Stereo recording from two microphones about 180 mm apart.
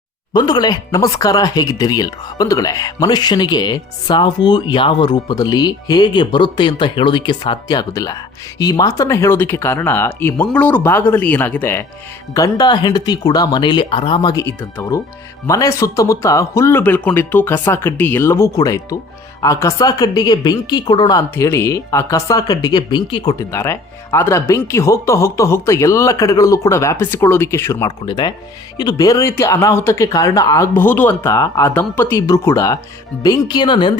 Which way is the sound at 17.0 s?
10° left (ahead or behind).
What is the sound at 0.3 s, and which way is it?
Speech, 25° left (ahead or behind).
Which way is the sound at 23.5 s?
15° left (ahead or behind).